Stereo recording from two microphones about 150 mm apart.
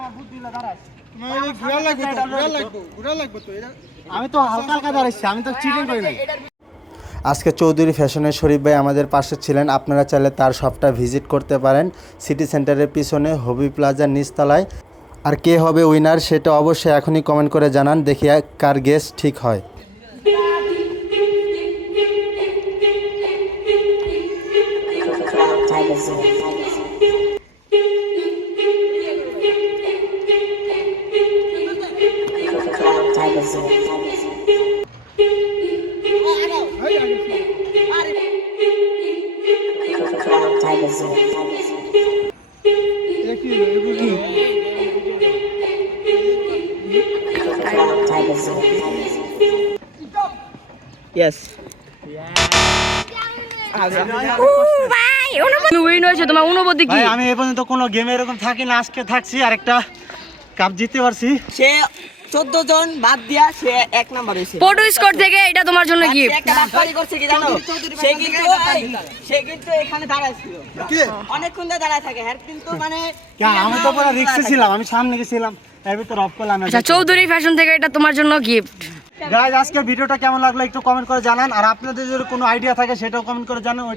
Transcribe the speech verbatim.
আমি তো হালকা হালকা দাঁড়াচ্ছি, আমি তো চিটিং করি নাই। আজকে চৌধুরী ফ্যাশনের শরীফ ভাই আমাদের পাশে ছিলেন। আপনারা চাইলে তার শপটা ভিজিট করতে পারেন সিটি সেন্টারের পিছনে হবি প্লাজার নিচতলায়। আর কে হবে উইনার সেটা অবশ্যই এখনই কমেন্ট করে জানান, দেখি কার গেস ঠিক হয়। Yes. আমি এ পর্যন্ত কোনো গেমে এরকম থাকি না, আজকে থাকছি আর একটা কাপ জিততে পারছি। সে চোদ্দ জন বাদ দিয়া সে এক নাম্বার হইছে ফটো স্কোর থেকে। এটা তোমার জন্য গিফট। একটা বাটপারি করছে কি জানো, সে কিন্তু সে কিন্তু এখানে দাঁড়ায় ছিল, অনেকক্ষণ ধরে দাঁড়ায় থাকে। হ্যাঁ কিন্তু মানে আমি তো পুরো রিস্কে ছিলাম, আমি সামনে গেছিলাম, এর ভিতর অফ করলাম। আচ্ছা চৌধুরী ফ্যাশন থেকে এটা তোমার জন্য গিফট। গাইস আজকে ভিডিওটা কেমন লাগলো একটু কমেন্ট করে জানান, আর আপনাদের যদি কোনো আইডিয়া থাকে সেটাও কমেন্ট করে জানান।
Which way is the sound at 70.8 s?
25° left (ahead or behind).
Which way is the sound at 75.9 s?
Centre (ahead or behind).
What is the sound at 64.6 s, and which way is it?
Speech, centre (ahead or behind).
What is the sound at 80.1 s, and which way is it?
Speech, 10° left (ahead or behind).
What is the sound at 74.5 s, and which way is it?
Speech, 45° left (ahead or behind).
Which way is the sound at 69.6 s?
5° left (ahead or behind).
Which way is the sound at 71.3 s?
Centre (ahead or behind).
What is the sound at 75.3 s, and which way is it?
Speech, 10° left (ahead or behind).